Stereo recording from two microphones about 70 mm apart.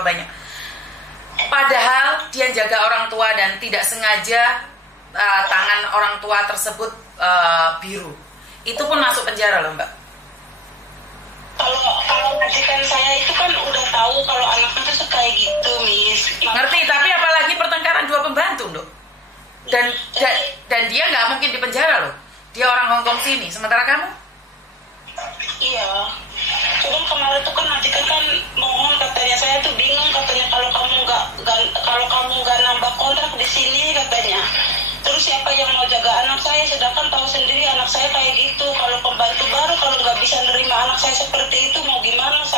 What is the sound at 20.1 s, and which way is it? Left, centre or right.
A woman's voice, centre.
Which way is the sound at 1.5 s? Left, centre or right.
Centre.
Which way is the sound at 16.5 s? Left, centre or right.
Centre.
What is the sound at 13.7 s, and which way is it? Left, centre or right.
A woman's voice, left.